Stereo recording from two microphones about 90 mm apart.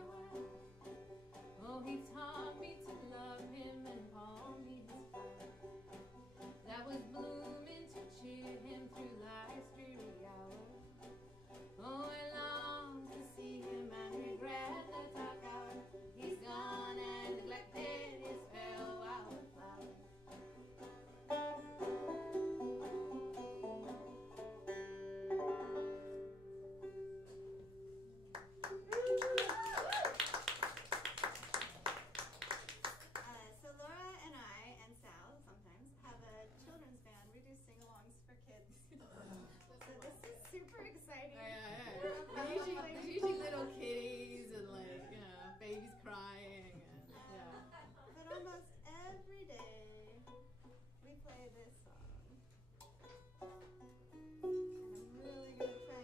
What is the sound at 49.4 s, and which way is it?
Music, 25° left (ahead or behind).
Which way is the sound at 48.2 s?
20° left (ahead or behind).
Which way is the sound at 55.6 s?
20° left (ahead or behind).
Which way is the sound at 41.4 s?
Centre (ahead or behind).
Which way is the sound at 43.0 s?
Centre (ahead or behind).